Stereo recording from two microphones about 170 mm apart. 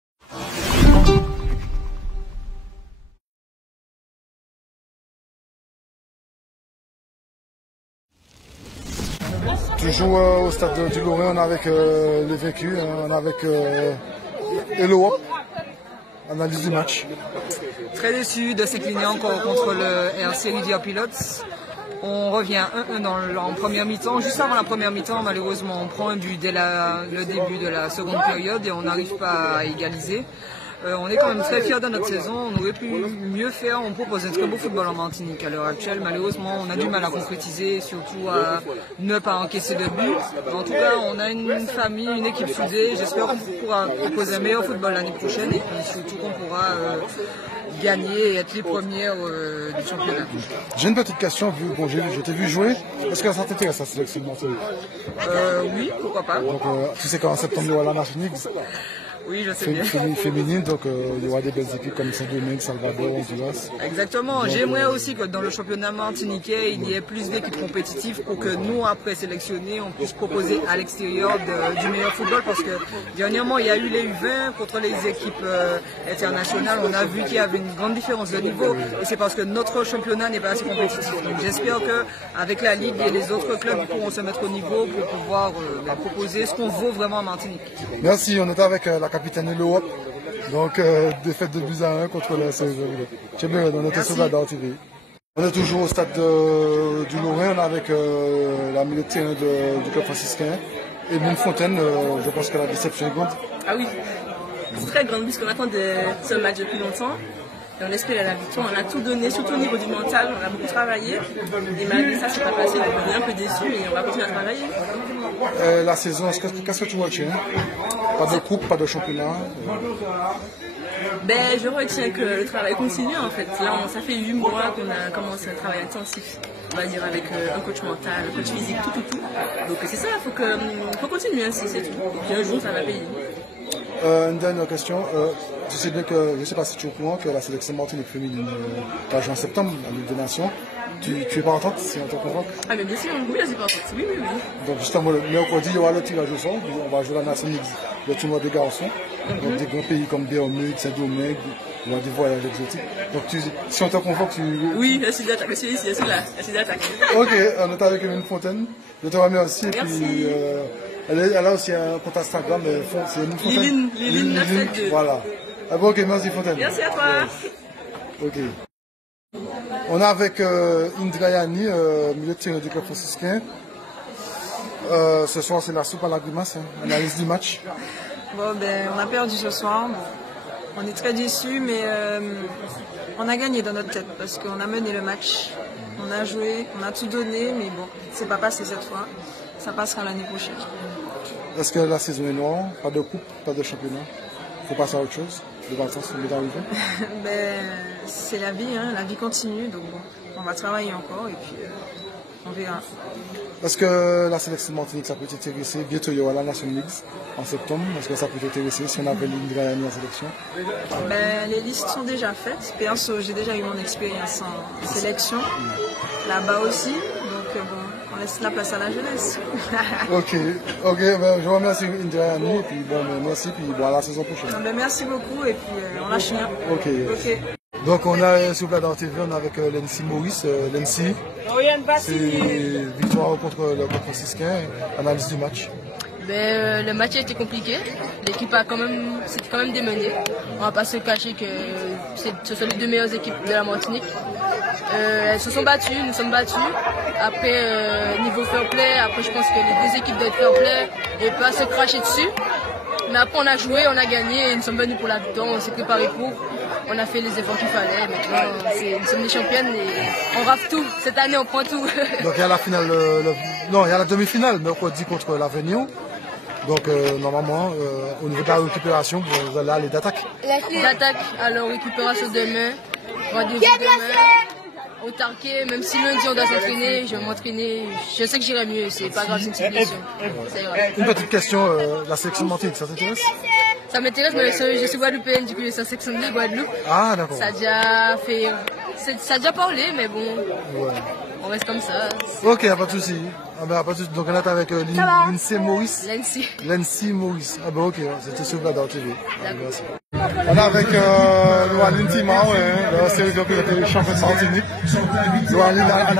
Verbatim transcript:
Je joue euh, au stade du Lorrain, on est avec euh, les vaincus, on est avec euh, Eloa. Analyse du match. Très déçu de s'incliner encore contre le R C Lydia Pilots. On revient un un dans, en première mi-temps. Juste avant la première mi-temps, malheureusement, on prend un but dès la, le début de la seconde période et on n'arrive pas à égaliser. Euh, on est quand même très fiers de notre saison, on aurait pu mieux faire, on propose un très beau football en Martinique à l'heure actuelle. Malheureusement, on a du mal à concrétiser, surtout à ne pas encaisser de but. En tout cas, on a une famille, une équipe soudée. J'espère qu'on pourra proposer un meilleur football l'année prochaine et puis surtout qu'on pourra euh, gagner et être les premières euh, du championnat. J'ai une petite question, bon, j'ai je t'ai vu jouer, est-ce que ça t'intéresse la sélection de Martinique? euh, Oui, pourquoi pas. Donc, euh, tu sais qu'en septembre, il y aura la Martinique. Oui, je sais bien. Féminine, donc euh, il y aura des belles équipes comme Saint-Domingue, Salvador, Honduras. Exactement. J'aimerais aussi que dans le championnat martiniquais, il y ait plus d'équipes compétitives pour que nous, après sélectionner, on puisse proposer à l'extérieur du meilleur football. Parce que dernièrement, il y a eu les U vingt contre les équipes euh, internationales. On a vu qu'il y avait une grande différence de niveau. Et c'est parce que notre championnat n'est pas assez compétitif. Donc j'espère qu'avec la Ligue et les autres clubs pourront se mettre au niveau pour pouvoir euh, bah, proposer ce qu'on vaut vraiment en Martinique. Merci. On était avec euh, la capitaine Eloa, donc euh, défaite de buts à un contre le C E V. On était sur la T V. On est toujours au stade de, du Lorrain, on est avec euh, la milieu de terrain de, du club franciscain. Et Montfontaine, euh, je pense que la déception est grande. Ah oui, c'est très grande puisqu'on attendait ce match depuis longtemps. Et on espérait la victoire, on a tout donné, surtout au niveau du mental, on a beaucoup travaillé. Et malgré ça, c'est pas passé, donc on est un peu déçus, mais on va continuer à travailler. Euh, la saison, qu'est-ce que tu retiens? Pas de coupe, pas de championnat? Ben, je retiens que le travail continue en fait. Là, on, ça fait huit mois qu'on a commencé un travail intensif, on va dire, avec euh, un coach mental, un coach physique, tout, tout, tout. Donc c'est ça, il faut, que, faut continuer ainsi, c'est tout. Et puis un jour, ça va payer. Euh, une dernière question. Euh, tu sais bien que, je ne sais pas si tu es au courant que la sélection Martinique féminine euh, va jouer en septembre, la Ligue des Nations. Tu, tu es pas contente si on te convoque? Ah mais bien sûr, oui, je suis pas contente. Oui, oui, oui. Donc justement, le mercredi, il y aura le tirage au sort. On va jouer la Nation League, le tournoi des garçons. Mm-hmm. Donc des grands pays comme Bermude, Saint-Domingue, on a des voyages exotiques. Donc tu, si on te convoque, tu... Oui, je suis d'attaque, je suis ici, je suis là, je suis d'attaque. Ok, on est avec Montfontaine. Je te remercie. Merci. Puis, euh, elle, est, elle a aussi un compte Instagram, c'est Montfontaine. Liline, Liline neuf sept deux. Voilà. Ah bon, ok, merci Fontaine. Merci à toi. Ok. On est avec euh, Indrayani, euh, milieu de tir du club franciscain. Euh, ce soir, c'est la soupe à la grimace, hein. Analyse du match. Bon, ben, on a perdu ce soir. Bon, on est très déçus, mais euh, on a gagné dans notre tête parce qu'on a mené le match. On a joué, on a tout donné, mais bon, c'est pas passé cette fois. Ça passera l'année prochaine. Est-ce que la saison est noire? Pas de coupe, pas de championnat? Il faut passer à autre chose? De vacances, ben, c'est la vie, hein. La vie continue, donc bon, on va travailler encore et puis euh, on verra. Est-ce que la sélection de Martinique, ça peut t'intéresser? Bientôt, il y aura la Nation League en septembre. Est-ce que ça peut t'intéresser si on avait l'Indrayani en sélection? Ben, les listes sont déjà faites. Perso, j'ai déjà eu mon expérience en sélection, là-bas aussi. Donc bon, on laisse la place à la jeunesse. Ok, ok, ben, je vous remercie Indrayani, et puis bon, ben, merci, puis bon, à la saison prochaine. Ben, merci beaucoup, et puis euh, on lâche rien. Ok. Okay. Donc on a sur Pladar T V, on est avec euh, Lency Maurice. Euh, Lency, c'est victoire contre le club franciscain. Analyse du match. Ben, euh, le match a été compliqué. L'équipe a quand même, c'était quand même démenée. On va pas se cacher que ce sont les deux meilleures équipes de la Martinique. Euh, elles se sont battues, nous sommes battus. Après, euh, niveau fair play, après je pense que les deux équipes doivent être fair play et pas se cracher dessus. Mais après on a joué, on a gagné et nous sommes venus pour la victoire, on s'est préparé pour. On a fait les efforts qu'il fallait. Maintenant, nous sommes les championnes et on rafle tout. Cette année, on prend tout. Donc il y a la finale, le, le, non, il y a la demi-finale, mercredi contre l'Avenir. Donc euh, normalement, euh, au niveau de la récupération, vous allez aller d'attaque. D'attaque, alors récupération demain, rendez-vous demain, au Tarquet, même si lundi on doit s'entraîner, je vais m'entraîner, je sais que j'irai mieux, c'est pas grave, c'est une petite blessure. Une petite question, euh, la sélection de Martinique, ça t'intéresse? Ça m'intéresse, mais je suis guadeloupéenne, du coup je suis sélectionnée de Guadeloupe. Ah d'accord. Ça a déjà fait, ça a déjà parlé, mais bon, ouais. On reste comme ça. Ok, pas de souci. Ah ben, pas de souci. Donc on est avec euh, Lency Maurice. Lency. Lency Maurice. Ah ben ok, c'était sur Pladar T V. Merci. On est avec euh, Loualine Timao, hein, de la série de champion de Martinique.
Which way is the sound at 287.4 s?
20° right (ahead or behind).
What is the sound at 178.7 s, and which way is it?
Speech, 25° right (ahead or behind).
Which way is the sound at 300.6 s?
10° left (ahead or behind).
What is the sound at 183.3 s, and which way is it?
Speech, 15° right (ahead or behind).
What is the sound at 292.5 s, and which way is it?
A man's voice, 10° left (ahead or behind).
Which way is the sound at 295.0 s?
25° left (ahead or behind).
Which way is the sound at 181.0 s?
15° right (ahead or behind).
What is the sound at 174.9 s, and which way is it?
Speech, 10° left (ahead or behind).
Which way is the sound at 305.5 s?
15° left (ahead or behind).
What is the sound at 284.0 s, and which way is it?
A man's voice, 20° right (ahead or behind).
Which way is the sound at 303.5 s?
90° right.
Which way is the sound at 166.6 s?
15° right (ahead or behind).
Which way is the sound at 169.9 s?
10° left (ahead or behind).